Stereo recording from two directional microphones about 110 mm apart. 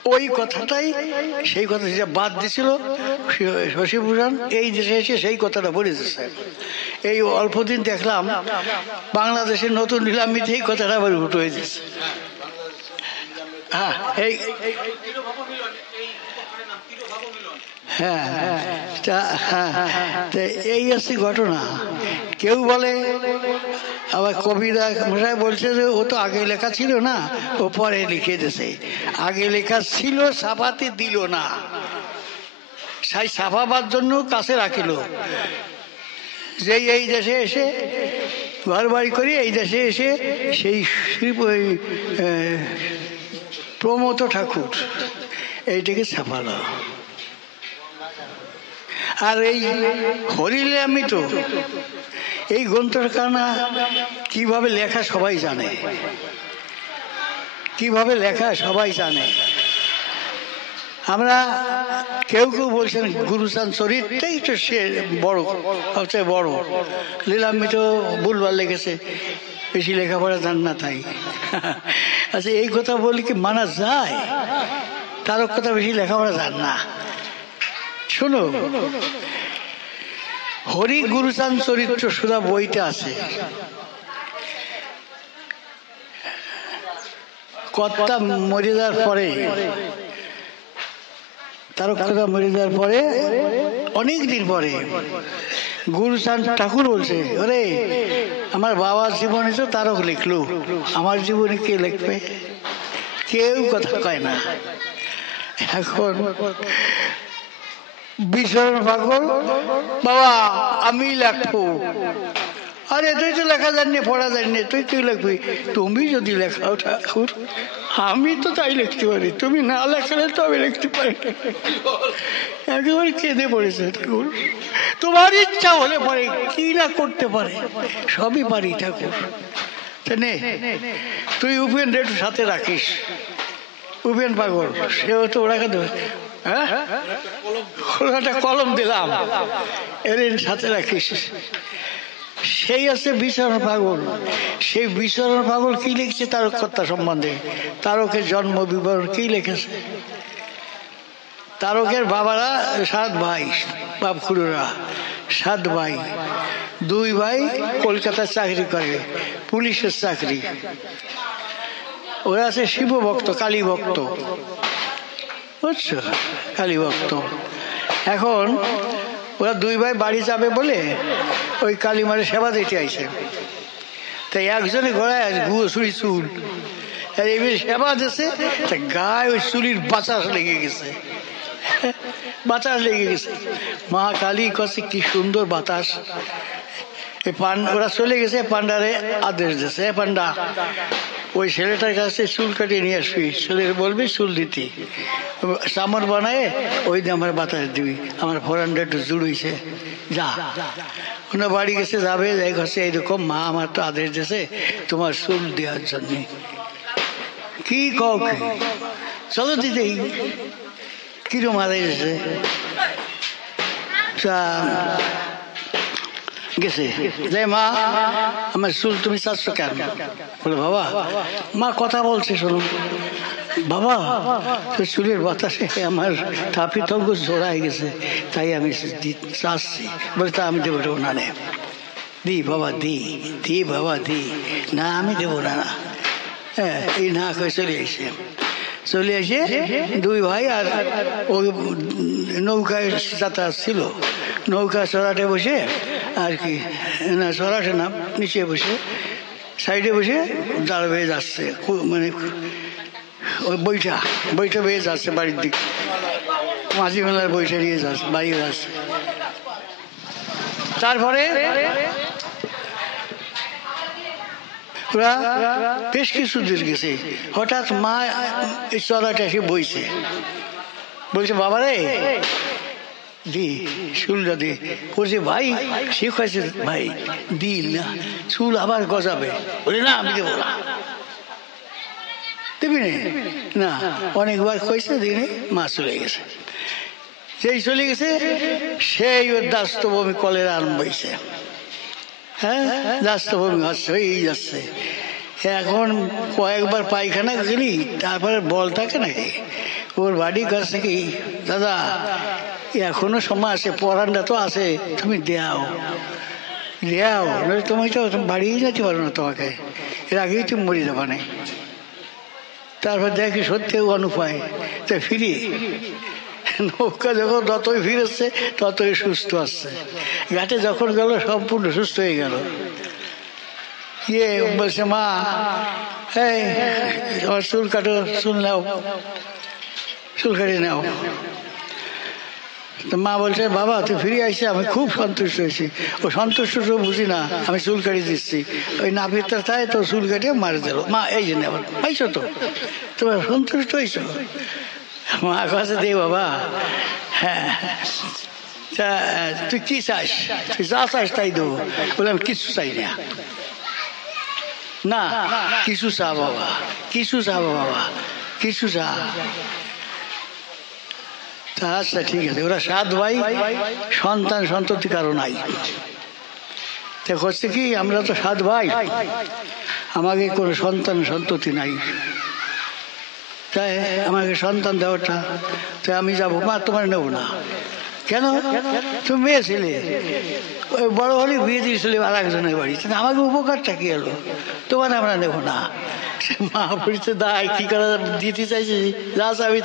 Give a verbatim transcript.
ওই কথাটাই, সেই কথা যেটা বাদ দিছিল শশীভূষণ এই দেশে এসে সেই কথাটা বলেছে। এই অল্প দিন দেখলাম বাংলাদেশের নতুন নিলামিতে এই কথাটা আবার উঠে হয়েছে। হ্যাঁ এই হ্যাঁ হ্যাঁ এই হচ্ছে ঘটনা। কেউ বলে, আবার কবিরা মশাই বলছে যে ও তো আগে লেখা ছিল না, ও পরে লিখে দিয়েছে। আগে লেখা ছিল, ছাপাতে দিল না, সেই ছাপাবার জন্য কাছে রাখিল। যে এই দেশে এসে ঘর বাড়ি করে এই দেশে এসে সেই প্রমথ ঠাকুর এইটাকে ছাপালো। আর এই হরিলে আমি তো এই গ্রন্থখানা কিভাবে লেখা সবাই জানে, কিভাবে লেখা সবাই জানে। আমরা কেউ কেউ বলছেন গুরুচাঁদ চরিত্রটাই তো সে বড়, সবচেয়ে বড়। লীলাম্বী তো ভুলভাল লেগেছে, বেশি লেখাপড়া জান না তাই। আচ্ছা এই কথা বলি কি মানা যায়? তার কথা বেশি লেখাপড়া জান না। শোনো, হরি গুরুচাঁদ চরিত্র সুধা বইতে আছে। কর্তা মরে যাওয়ার পরে, তারকতা মরে যাওয়ার পরে অনেক দিন পরে গুরুচাঁদ ঠাকুর বলছে, ওরে আমার বাবার জীবনে তো তারক লিখলো, আমার জীবনে কে লিখবে? কেউ কথা কয় না। এখন বিশ্বরণ পাগল, বাবা আমি লেখবো। আরে তুই তো লেখা জানি, পড়া জানি, তুই তুই লিখবি। তুমি যদি লেখাও ঠাকুর, আমি তো তাই লিখতে পারি, তুমি না লেখালে তো আমি লিখতে পারি। একেবারে কেঁদে পড়েছে ঠাকুর। তোমার ইচ্ছা হলে পারে, কি না করতে পারে, সবই পারি ঠাকুর। নে তুই উপেন একটু সাথে রাখিস। উপেন পাগল, সেও তো ওরা কেন হ্যাঁ একটা কলম দিলাম, এর সাথে রাখিস। সেই আছে বিচরণ পাগল। সেই বিচরণ পাগল কি লিখছে তারক কর্তা সম্বন্ধে? তারকের জন্ম বিবরণ কি লিখেছে? তারকের বাবারা সাত ভাই, বাপ খুড়োরা সাত ভাই। দুই ভাই কলকাতায় চাকরি করে, পুলিশের চাকরি। ওরা আছে শিব ভক্ত, কালী ভক্ত, বুঝছো, কালী ভক্ত। এখন ওরা দুই ভাই বাড়ি যাবে বলে ওই কালী মারে সেবা দিতে আইছে। তাই একজনে ঘোড়ায় গুয়ো চুরি চুল, আর এবার সেবা দিচ্ছে, তা গায়ে ওই চুলির বাতাস লেগে গেছে, বাতাস লেগে গেছে। মা কালী কাছে কি সুন্দর বাতাস। এই পান ওরা চলে গেছে, পান্ডারে আদেশ দিয়েছে, পান্ডা ওই ছেলেটার কাছে চুল কাটিয়ে নিয়ে আসবি, ছেলের বলবি চুল দিতি, চামড় বানায় ওই দিয়ে আমার বাতাস দিবি, আমার ফোরানটা একটু জুড়ইছে, যা। ওনার বাড়ি গেছে, যাবে যাই কাছে এইরকম মা আমার তো আদেশ দিয়েছে তোমার চুল দেওয়ার জন্যে। কি কও, চলো দিতেই। Kilomadese. গেছে যে মা আমার চুল তুমি চাচ্ছো কেন? বলে বাবা, মা কথা বলছে শোনো, বাবা চুলের বাতাসে আমার থাপি থঙ্গ জোড়াই গেছে, তাই আমি চাচ্ছি। বলে তা আমি দেবো না, নে দি বাবা, দি দি বাবা দি, না আমি দেবো না। হ্যাঁ, এই না করে চলে এসে চলে এসে দুই ভাই আর ওই নৌকায় যাতায়াত ছিল, নৌকা চড়াটে বসে আর কি, না চড়াটে না, নিচে বসে সাইডে বসে দাঁড় বেয়ে যাচ্ছে, মানে ওই বইটা বইটা বেয়ে যাচ্ছে বাড়ির দিকে, মাঝি মেলার বইটা নিয়ে যাচ্ছে বাড়ি যাচ্ছে। তারপরে ওরা বেশ কিছু দূর গেছে, হঠাৎ মা এই চড়াটা এসে বইছে, বলছে বাবা রে দি চুলটা দি। বলছে ভাই সে খাইছে ভাই দি না, চুল আবার গজাবে। বলে না আমি দেবো না, দেবি না, অনেকবার কইছে দিনে, মা চলে গেছে। সেই চলে গেছে, সেই ওর দাস্ত বমি কলেরা আরম্ভ হয়েছে। হ্যাঁ, দাস্ত বমি হচ্ছে, হয়েই যাচ্ছে। এখন কয়েকবার পায়খানা গেলি তারপরে বল থাকে নাকি, ওর বাড়ির কাছ থেকে দাদা এখনো সময় আছে, পড়ানটা তো আছে, তুমি দেও দেও, তুমি তো বাড়িয়ে যেতে পারো না, তোমাকে এর আগেই তুমি মরে যাবা না। তারপর দেখি সত্যি অনুপায়, তা ফিরি নৌকা যখন যতই ফিরেছে ততই সুস্থ আসছে, ঘাটে যখন গেল সম্পূর্ণ সুস্থ হয়ে গেল। ইয়ে বলছে মা এই আমার চুল কাটো, চুল নাও, চুল কাটিয়ে নাও। তো মা বলছে বাবা তুই ফিরে আসছে, আমি খুব সন্তুষ্ট হয়েছি। ও সন্তুষ্ট তো বুঝি না, আমি চুল কাটিয়ে দিচ্ছি, ওই নাপিতটা চায় তো চুল কাটিয়ে মারে দিল। মা এই জন্য আবার পাইছো তো, তোমার সন্তুষ্ট হয়েছো? মা কাছে দে বাবা, হ্যাঁ তুই কি চাস, তুই যা চাস তাই দেবো। বলে আমি কিছু চাই না। না কিছু চা বাবা, কিছু চা বাবা, কিছু চা। আচ্ছা ঠিক আছে। ওরা সাত ভাই, সন্তান সন্ততি কারো নাই। তা হচ্ছে কি আমরা তো সাত ভাই, আমাকে কোনো সন্তান সন্ততি নাই, তাই আমাকে সন্তান দেওয়াটা, তাই আমি যাবো। মা তোমার নেব না। কেন? তুমি মেয়ে ছেলে, ওই বড় হলে বিয়ে দিয়েছিলে আর একজনের বাড়ি, আমাকে উপকারটা কি হলো? তোমার আমরা নেব না। মা বলছে দায় কি করা, দিতে চাইছি যা চাবি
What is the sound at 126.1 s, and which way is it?
A man's voice, 25° left (ahead or behind).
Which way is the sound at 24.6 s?
25° left (ahead or behind).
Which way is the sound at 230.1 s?
25° left (ahead or behind).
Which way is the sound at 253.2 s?
20° left (ahead or behind).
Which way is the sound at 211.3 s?
25° left (ahead or behind).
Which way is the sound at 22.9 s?
25° left (ahead or behind).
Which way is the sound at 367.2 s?
20° left (ahead or behind).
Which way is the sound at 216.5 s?
20° left (ahead or behind).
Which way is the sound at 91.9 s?
25° left (ahead or behind).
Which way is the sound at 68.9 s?
25° left (ahead or behind).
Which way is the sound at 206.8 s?
25° left (ahead or behind).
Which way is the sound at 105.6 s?
25° left (ahead or behind).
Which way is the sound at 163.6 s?
30° left (ahead or behind).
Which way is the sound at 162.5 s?
20° left (ahead or behind).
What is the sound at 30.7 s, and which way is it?
A man's voice, 20° left (ahead or behind).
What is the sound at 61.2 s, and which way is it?
A man's voice, 30° left (ahead or behind).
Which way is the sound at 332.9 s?
25° left (ahead or behind).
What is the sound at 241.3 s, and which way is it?
A man's voice, 20° left (ahead or behind).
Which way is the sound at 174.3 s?
25° left (ahead or behind).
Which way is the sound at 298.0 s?
25° left (ahead or behind).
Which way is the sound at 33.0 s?
25° left (ahead or behind).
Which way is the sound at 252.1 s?
30° left (ahead or behind).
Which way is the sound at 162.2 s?
30° left (ahead or behind).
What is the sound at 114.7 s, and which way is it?
A man's voice, 25° left (ahead or behind).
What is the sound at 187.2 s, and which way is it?
A man's voice, 25° left (ahead or behind).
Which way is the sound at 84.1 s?
25° left (ahead or behind).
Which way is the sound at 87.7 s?
25° left (ahead or behind).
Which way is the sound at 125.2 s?
Centre (ahead or behind).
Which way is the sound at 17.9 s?
25° left (ahead or behind).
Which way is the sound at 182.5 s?
25° left (ahead or behind).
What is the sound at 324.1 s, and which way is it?
Speech, 25° left (ahead or behind).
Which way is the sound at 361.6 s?
20° left (ahead or behind).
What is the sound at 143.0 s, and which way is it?
A man's voice, 20° left (ahead or behind).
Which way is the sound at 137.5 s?
20° left (ahead or behind).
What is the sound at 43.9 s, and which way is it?
A man's voice, 25° left (ahead or behind).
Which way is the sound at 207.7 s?
20° left (ahead or behind).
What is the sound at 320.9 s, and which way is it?
Speech, 25° left (ahead or behind).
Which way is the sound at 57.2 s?
20° left (ahead or behind).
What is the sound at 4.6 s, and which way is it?
A man's voice, 20° left (ahead or behind).